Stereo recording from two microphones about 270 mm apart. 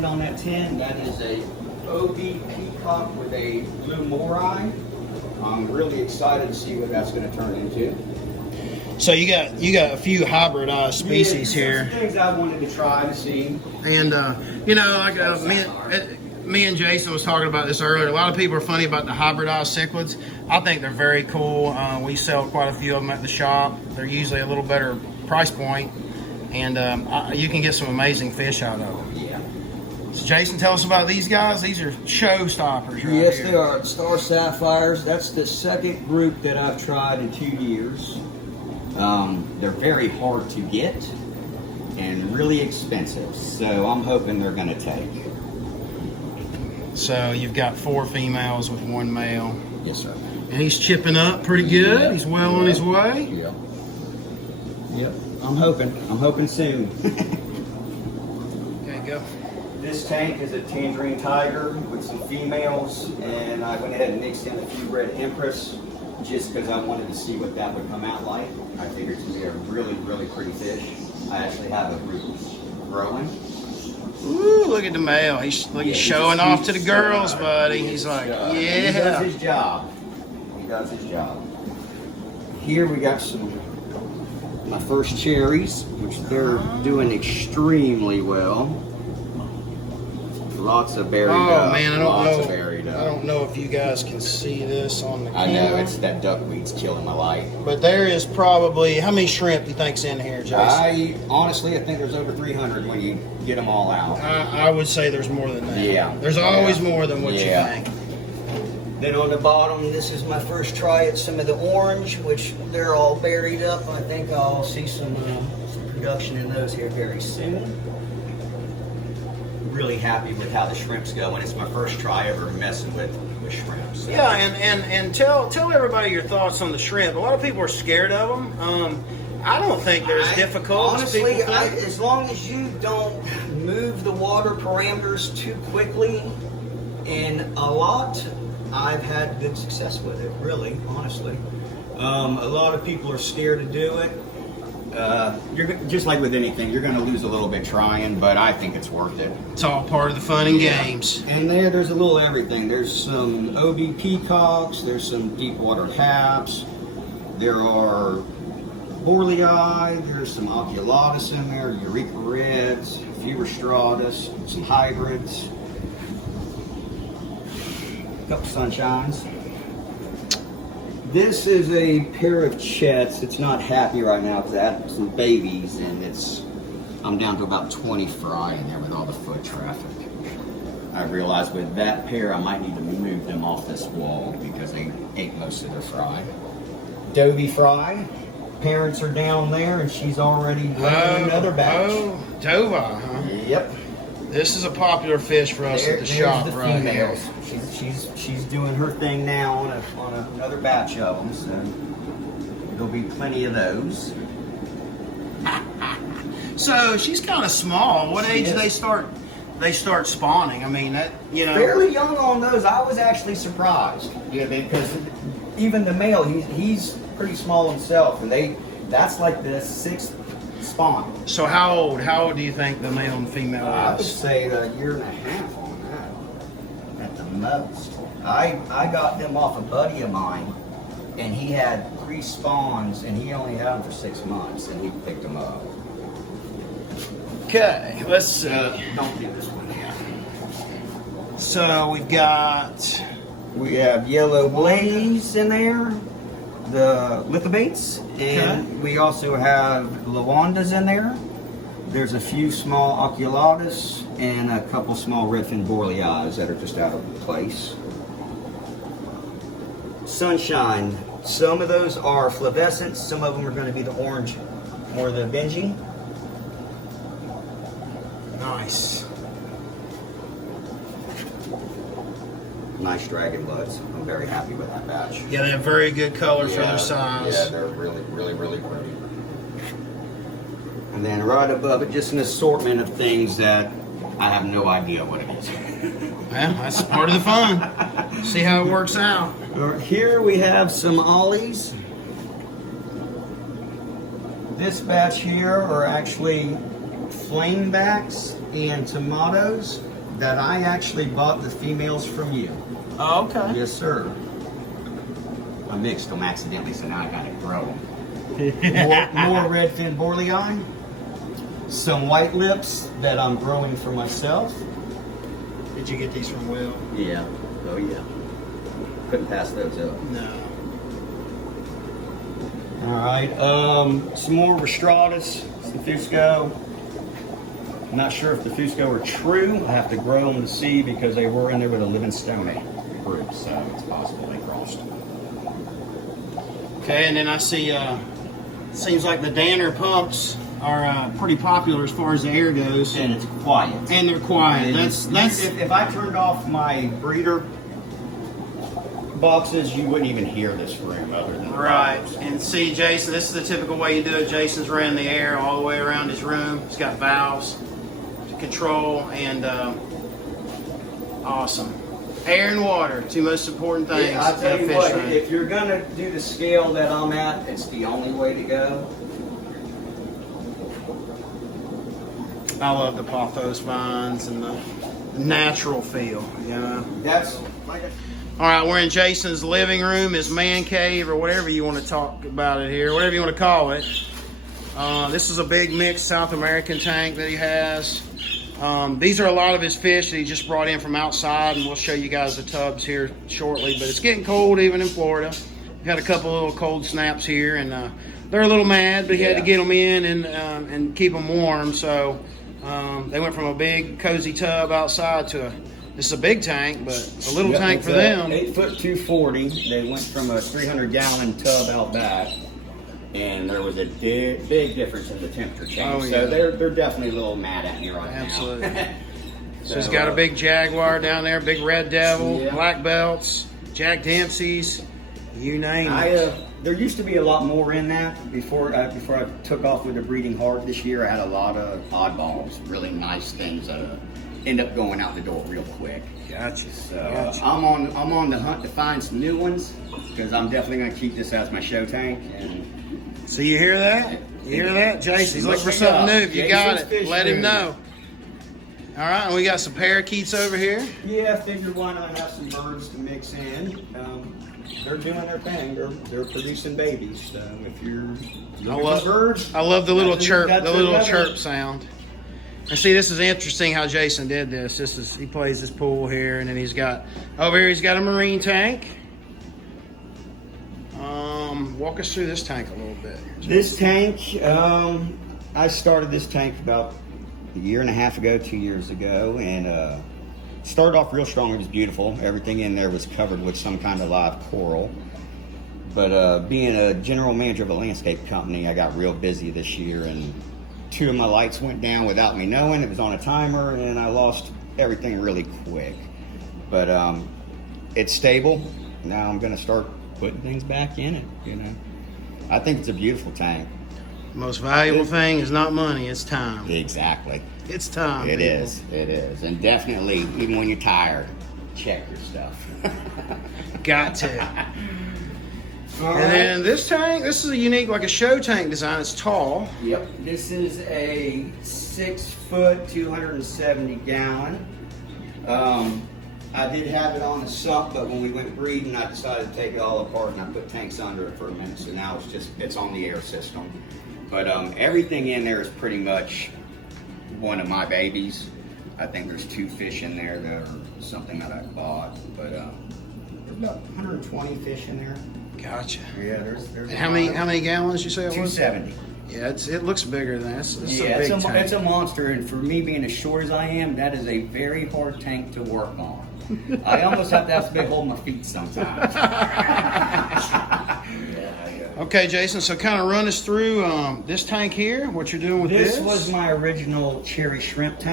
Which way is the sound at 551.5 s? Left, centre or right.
Right.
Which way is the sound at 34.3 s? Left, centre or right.
Left.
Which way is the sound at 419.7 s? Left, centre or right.
Centre.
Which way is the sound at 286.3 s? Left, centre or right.
Centre.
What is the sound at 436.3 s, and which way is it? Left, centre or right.
Speech, centre.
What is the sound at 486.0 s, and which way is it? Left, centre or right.
Speech, right.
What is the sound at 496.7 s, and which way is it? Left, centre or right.
Speech, right.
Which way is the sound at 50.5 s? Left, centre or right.
Centre.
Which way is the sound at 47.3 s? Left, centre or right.
Centre.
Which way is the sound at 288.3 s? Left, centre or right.
Centre.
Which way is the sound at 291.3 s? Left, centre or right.
Centre.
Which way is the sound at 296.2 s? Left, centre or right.
Centre.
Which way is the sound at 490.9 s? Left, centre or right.
Right.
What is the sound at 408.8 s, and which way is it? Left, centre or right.
Speech, right.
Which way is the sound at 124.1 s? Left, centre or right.
Centre.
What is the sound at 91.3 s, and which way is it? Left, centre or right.
Speech, centre.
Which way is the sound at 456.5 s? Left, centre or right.
Right.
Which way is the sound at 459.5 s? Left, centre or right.
Centre.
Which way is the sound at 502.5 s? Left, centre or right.
Right.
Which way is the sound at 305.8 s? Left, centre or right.
Centre.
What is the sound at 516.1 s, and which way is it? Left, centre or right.
Speech, centre.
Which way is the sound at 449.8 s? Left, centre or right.
Centre.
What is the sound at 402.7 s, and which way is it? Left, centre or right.
Speech, centre.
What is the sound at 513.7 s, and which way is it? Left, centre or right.
Speech, centre.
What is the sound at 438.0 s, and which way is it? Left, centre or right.
A man's voice, right.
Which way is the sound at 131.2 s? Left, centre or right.
Right.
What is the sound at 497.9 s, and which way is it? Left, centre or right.
Speech, right.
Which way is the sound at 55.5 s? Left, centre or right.
Left.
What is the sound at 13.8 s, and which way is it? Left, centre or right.
A man's voice, centre.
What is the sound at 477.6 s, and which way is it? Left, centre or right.
Speech, right.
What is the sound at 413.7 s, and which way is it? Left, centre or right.
Speech, right.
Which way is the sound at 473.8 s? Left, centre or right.
Right.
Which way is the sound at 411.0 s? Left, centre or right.
Right.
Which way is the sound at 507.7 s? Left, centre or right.
Centre.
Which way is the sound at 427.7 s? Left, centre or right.
Right.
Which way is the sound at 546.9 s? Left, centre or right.
Centre.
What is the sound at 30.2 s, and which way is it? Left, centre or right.
A man's voice, centre.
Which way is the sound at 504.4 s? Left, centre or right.
Centre.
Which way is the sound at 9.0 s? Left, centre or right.
Centre.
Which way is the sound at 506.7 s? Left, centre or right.
Right.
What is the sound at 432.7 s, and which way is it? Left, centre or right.
A man's voice, right.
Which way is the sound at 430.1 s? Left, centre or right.
Right.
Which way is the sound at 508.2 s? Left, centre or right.
Right.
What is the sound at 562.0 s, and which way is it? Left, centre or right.
A man's voice, centre.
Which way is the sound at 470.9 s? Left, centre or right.
Centre.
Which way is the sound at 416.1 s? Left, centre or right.
Right.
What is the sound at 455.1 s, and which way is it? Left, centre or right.
Speech, centre.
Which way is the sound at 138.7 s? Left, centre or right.
Right.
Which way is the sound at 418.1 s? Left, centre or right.
Centre.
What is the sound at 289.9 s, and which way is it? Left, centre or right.
Speech, right.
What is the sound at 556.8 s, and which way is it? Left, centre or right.
A man's voice, right.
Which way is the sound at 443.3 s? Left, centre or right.
Centre.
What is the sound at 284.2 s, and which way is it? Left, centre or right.
Speech, right.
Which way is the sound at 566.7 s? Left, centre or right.
Right.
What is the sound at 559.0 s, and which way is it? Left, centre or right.
Speech, centre.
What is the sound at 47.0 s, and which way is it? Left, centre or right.
Speech, centre.